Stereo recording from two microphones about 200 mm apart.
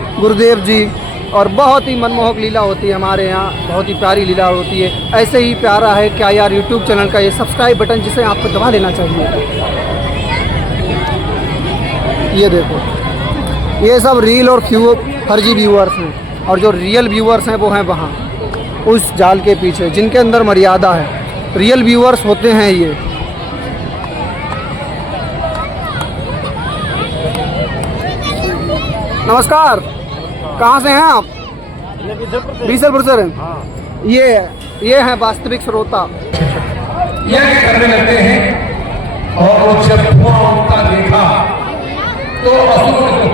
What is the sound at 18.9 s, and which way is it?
Speech, 10° left (ahead or behind).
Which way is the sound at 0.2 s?
20° left (ahead or behind).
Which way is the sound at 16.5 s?
Centre (ahead or behind).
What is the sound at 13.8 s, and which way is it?
Speech, 15° right (ahead or behind).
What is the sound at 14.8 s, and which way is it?
Speech, 20° right (ahead or behind).